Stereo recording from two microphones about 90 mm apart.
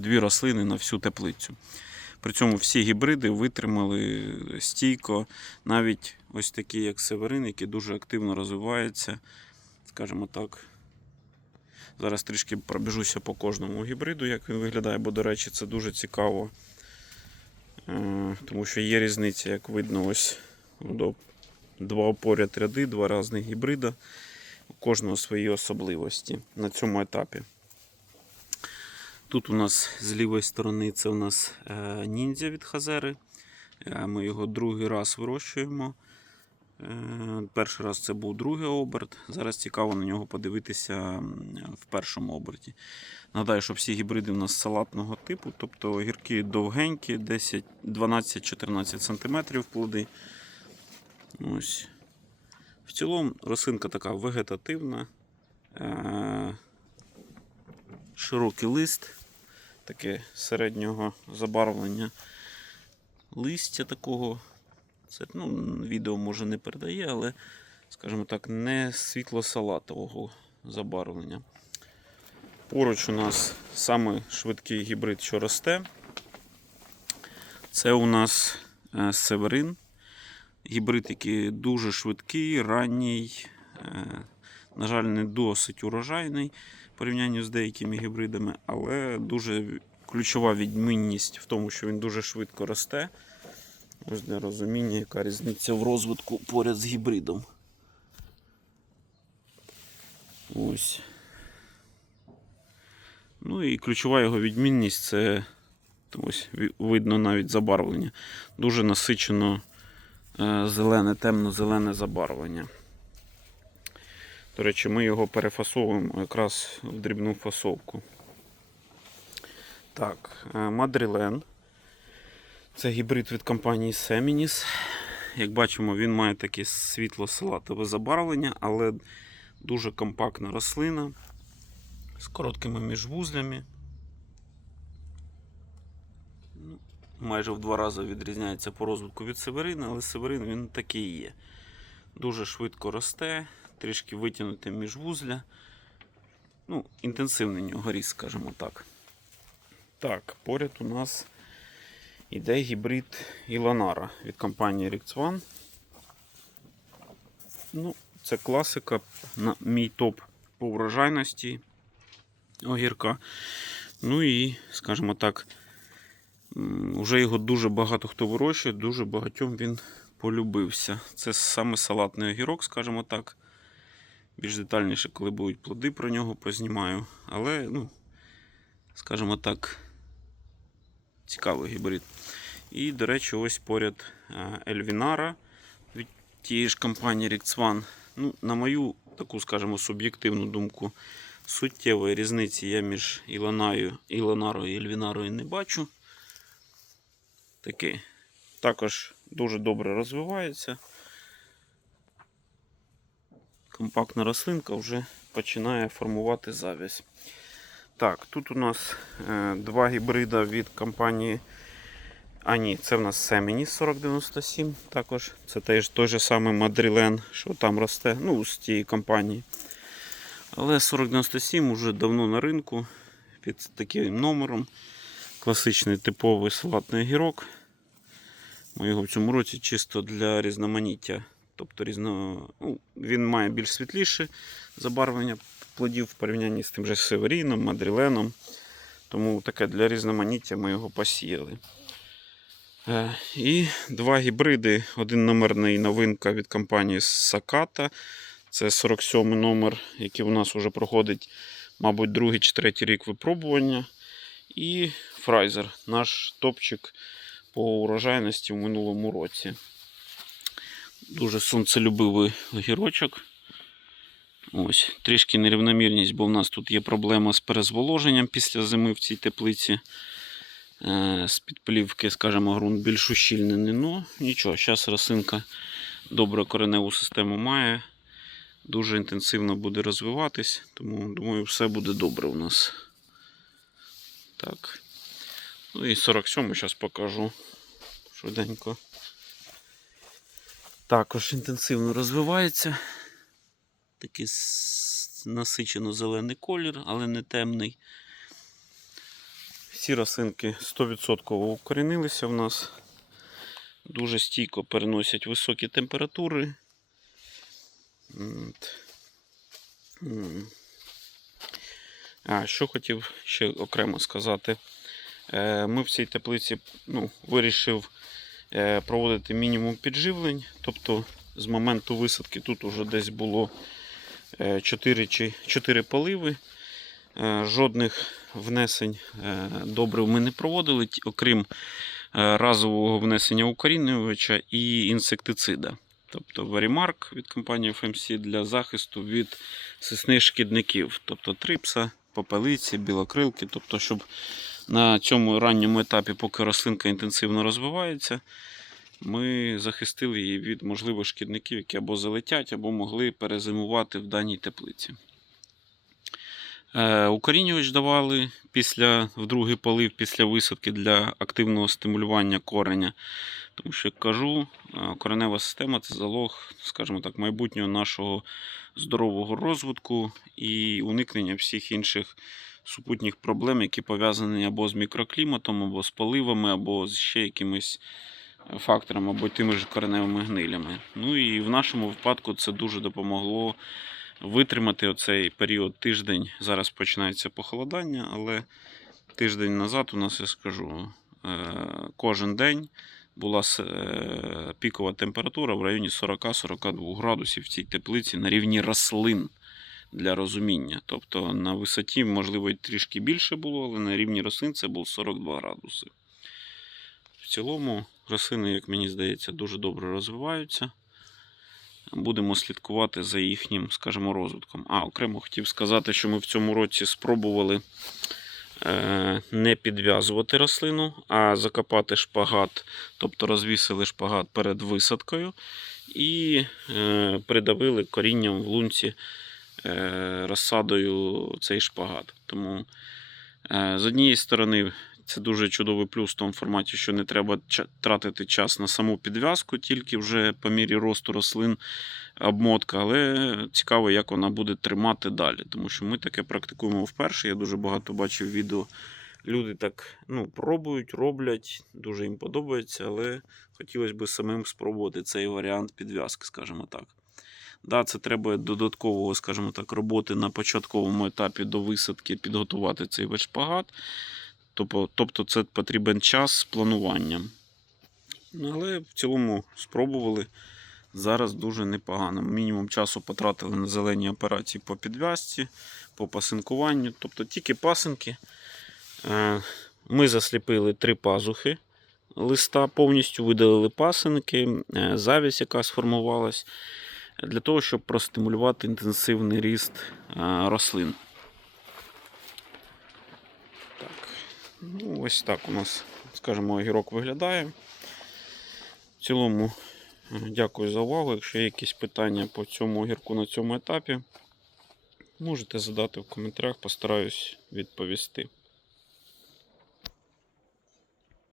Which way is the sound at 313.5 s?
15° right (ahead or behind).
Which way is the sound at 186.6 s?
35° right (ahead or behind).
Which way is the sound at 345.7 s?
45° right (ahead or behind).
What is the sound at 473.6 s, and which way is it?
Speech, 10° right (ahead or behind).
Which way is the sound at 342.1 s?
55° right (ahead or behind).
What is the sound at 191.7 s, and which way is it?
Speech, 15° right (ahead or behind).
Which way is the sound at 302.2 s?
10° right (ahead or behind).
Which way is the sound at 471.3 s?
45° right (ahead or behind).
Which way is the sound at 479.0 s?
5° right (ahead or behind).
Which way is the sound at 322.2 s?
15° right (ahead or behind).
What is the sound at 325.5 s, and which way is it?
Speech, 25° right (ahead or behind).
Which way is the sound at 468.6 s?
25° right (ahead or behind).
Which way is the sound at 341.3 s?
35° right (ahead or behind).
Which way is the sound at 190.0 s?
70° right (ahead or behind).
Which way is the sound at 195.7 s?
30° right (ahead or behind).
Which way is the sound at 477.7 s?
30° right (ahead or behind).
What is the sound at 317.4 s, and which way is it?
Speech, 65° right (ahead or behind).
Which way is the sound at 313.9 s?
40° right (ahead or behind).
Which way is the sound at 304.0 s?
35° right (ahead or behind).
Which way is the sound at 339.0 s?
25° left (ahead or behind).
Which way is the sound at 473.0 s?
40° right (ahead or behind).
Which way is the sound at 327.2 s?
40° right (ahead or behind).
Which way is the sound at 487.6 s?
50° right (ahead or behind).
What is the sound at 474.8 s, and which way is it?
Speech, 20° right (ahead or behind).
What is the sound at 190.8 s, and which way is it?
Speech, 40° right (ahead or behind).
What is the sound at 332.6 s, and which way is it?
Speech, 45° right (ahead or behind).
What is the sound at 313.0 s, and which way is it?
Speech, 35° right (ahead or behind).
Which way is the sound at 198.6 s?
5° right (ahead or behind).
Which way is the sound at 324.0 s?
25° right (ahead or behind).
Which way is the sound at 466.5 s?
90° right.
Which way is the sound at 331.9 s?
30° right (ahead or behind).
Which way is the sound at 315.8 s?
50° right (ahead or behind).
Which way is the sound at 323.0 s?
35° right (ahead or behind).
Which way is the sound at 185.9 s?
10° right (ahead or behind).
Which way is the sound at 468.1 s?
55° right (ahead or behind).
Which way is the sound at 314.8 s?
50° right (ahead or behind).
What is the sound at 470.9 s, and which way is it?
Speech, 30° right (ahead or behind).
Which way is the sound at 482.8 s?
20° right (ahead or behind).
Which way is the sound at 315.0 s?
30° right (ahead or behind).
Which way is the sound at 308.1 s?
45° right (ahead or behind).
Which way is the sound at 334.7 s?
20° right (ahead or behind).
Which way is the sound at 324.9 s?
35° right (ahead or behind).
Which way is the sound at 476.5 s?
Centre (ahead or behind).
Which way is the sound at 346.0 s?
30° right (ahead or behind).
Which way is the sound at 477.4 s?
15° right (ahead or behind).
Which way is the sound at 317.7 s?
40° right (ahead or behind).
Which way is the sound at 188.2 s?
10° right (ahead or behind).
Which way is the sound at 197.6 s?
20° right (ahead or behind).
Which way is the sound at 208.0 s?
10° right (ahead or behind).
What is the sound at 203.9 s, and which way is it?
Speech, 5° right (ahead or behind).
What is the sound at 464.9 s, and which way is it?
Speech, 35° right (ahead or behind).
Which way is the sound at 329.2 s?
25° right (ahead or behind).